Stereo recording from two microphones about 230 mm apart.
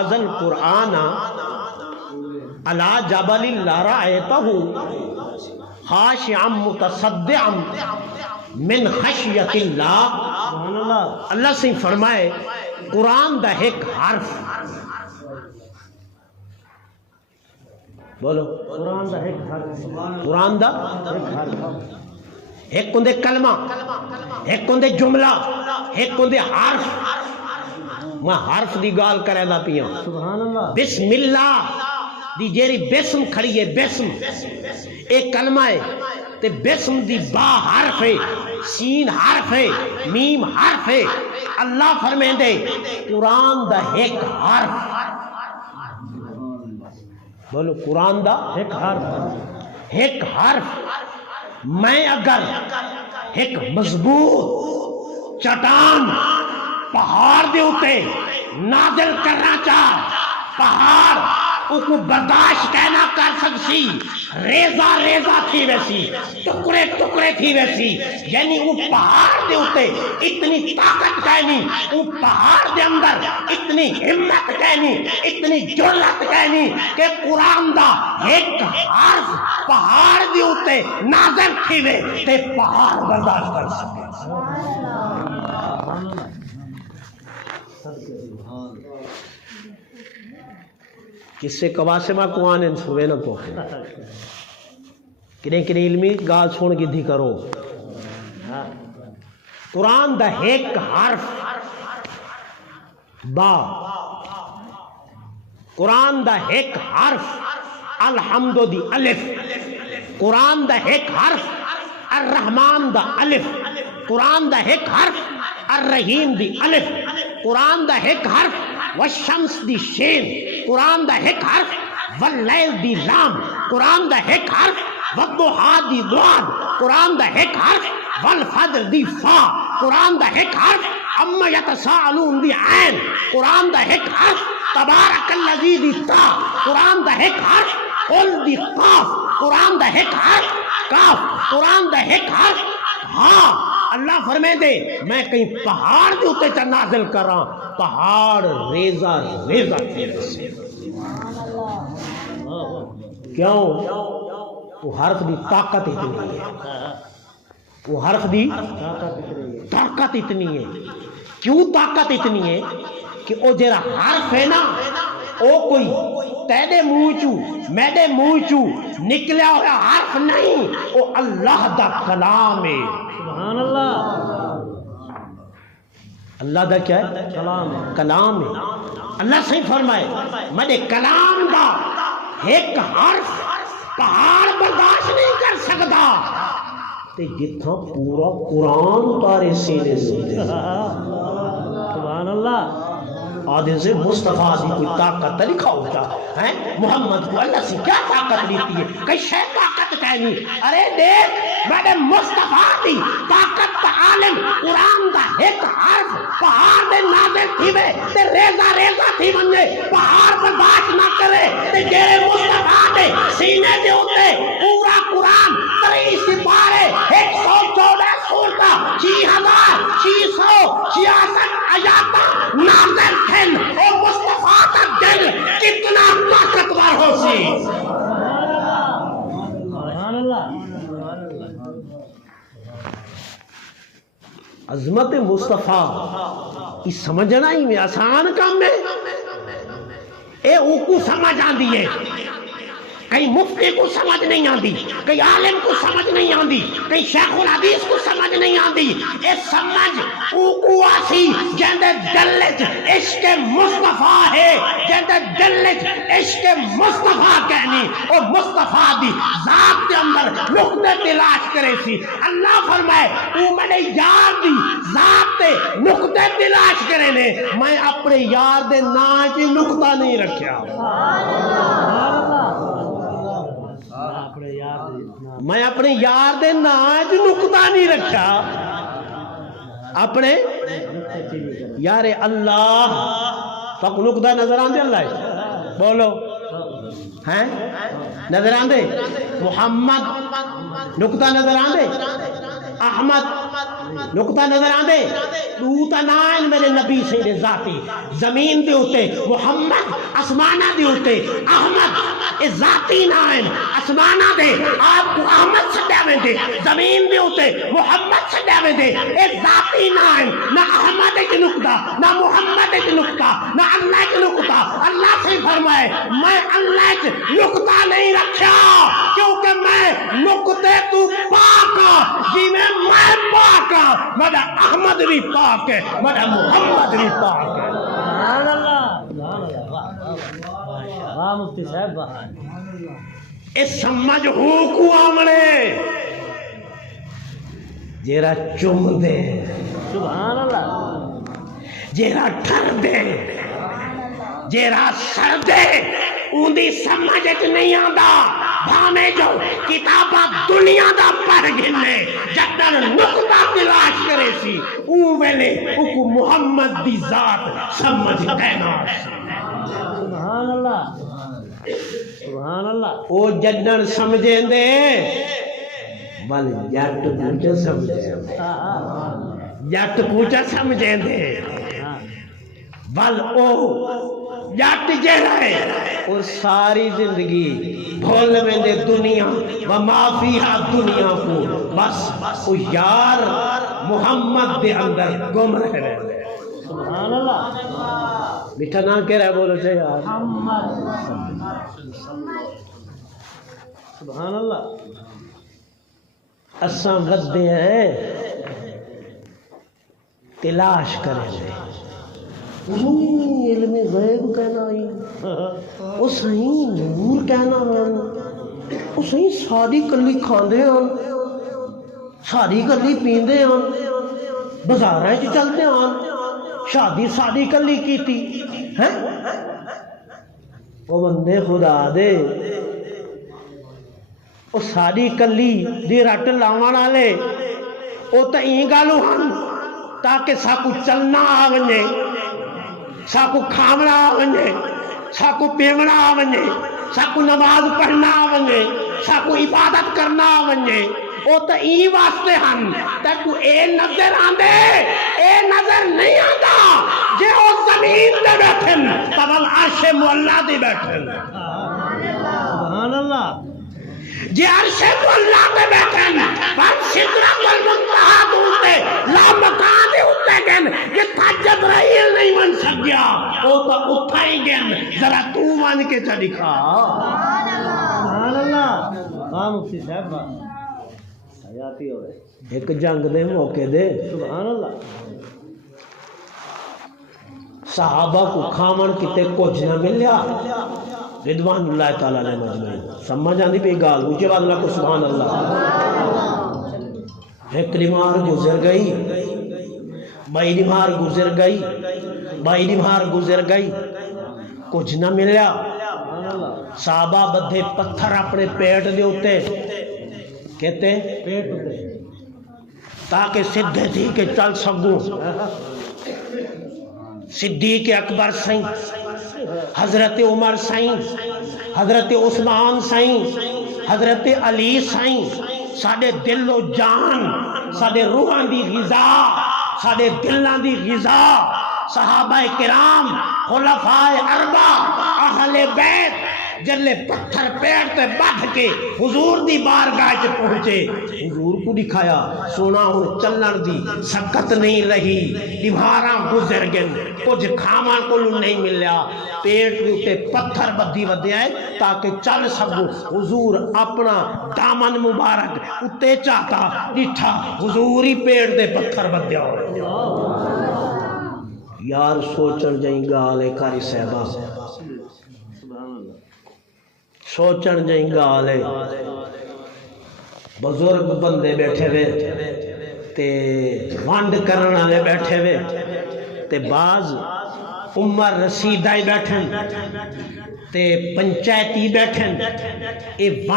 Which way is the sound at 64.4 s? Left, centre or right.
Left.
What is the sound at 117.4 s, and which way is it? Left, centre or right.
A man's voice, left.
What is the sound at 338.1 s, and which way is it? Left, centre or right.
Crowd, left.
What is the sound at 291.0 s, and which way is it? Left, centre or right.
A man's voice, left.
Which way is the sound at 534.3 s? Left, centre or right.
Left.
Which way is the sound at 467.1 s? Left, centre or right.
Centre.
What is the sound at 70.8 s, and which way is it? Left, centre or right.
Speech, left.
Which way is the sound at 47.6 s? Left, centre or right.
Left.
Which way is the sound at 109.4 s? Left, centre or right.
Centre.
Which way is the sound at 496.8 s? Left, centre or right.
Left.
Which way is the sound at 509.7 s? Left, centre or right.
Left.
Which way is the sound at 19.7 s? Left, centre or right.
Centre.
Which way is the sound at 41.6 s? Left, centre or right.
Left.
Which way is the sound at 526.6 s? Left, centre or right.
Left.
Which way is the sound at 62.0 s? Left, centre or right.
Left.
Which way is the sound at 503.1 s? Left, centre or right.
Left.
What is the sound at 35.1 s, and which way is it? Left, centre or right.
A man's voice, left.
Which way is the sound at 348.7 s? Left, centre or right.
Left.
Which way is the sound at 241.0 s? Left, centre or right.
Left.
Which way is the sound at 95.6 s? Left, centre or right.
Left.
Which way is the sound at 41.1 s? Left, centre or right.
Centre.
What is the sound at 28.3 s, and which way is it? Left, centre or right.
A man's voice, left.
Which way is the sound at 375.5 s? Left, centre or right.
Centre.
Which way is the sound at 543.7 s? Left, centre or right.
Left.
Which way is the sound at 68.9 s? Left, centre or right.
Left.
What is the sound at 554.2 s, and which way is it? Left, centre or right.
A man's voice, centre.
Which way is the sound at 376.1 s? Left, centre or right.
Left.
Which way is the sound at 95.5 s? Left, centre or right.
Left.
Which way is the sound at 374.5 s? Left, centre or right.
Left.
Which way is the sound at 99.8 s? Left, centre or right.
Left.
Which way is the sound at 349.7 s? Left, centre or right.
Left.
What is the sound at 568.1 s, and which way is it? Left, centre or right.
A man's voice, left.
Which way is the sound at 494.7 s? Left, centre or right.
Left.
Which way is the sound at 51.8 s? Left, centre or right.
Left.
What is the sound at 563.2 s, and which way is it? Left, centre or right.
A man's voice, left.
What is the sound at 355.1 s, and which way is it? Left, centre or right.
Speech, left.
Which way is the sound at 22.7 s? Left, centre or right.
Left.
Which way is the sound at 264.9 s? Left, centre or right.
Left.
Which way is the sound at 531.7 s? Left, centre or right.
Left.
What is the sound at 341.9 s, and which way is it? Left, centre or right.
Crowd, left.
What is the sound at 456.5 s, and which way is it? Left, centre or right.
Speech, left.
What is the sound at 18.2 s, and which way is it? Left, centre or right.
A man's voice, left.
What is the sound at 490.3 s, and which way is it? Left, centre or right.
A man's voice, left.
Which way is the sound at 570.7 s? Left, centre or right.
Left.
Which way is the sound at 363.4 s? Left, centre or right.
Left.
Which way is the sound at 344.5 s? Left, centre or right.
Left.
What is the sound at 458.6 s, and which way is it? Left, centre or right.
Speech, left.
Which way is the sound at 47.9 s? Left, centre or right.
Left.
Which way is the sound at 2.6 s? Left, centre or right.
Left.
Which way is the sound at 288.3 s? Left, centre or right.
Left.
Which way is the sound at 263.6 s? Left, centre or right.
Left.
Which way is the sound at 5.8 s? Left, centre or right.
Left.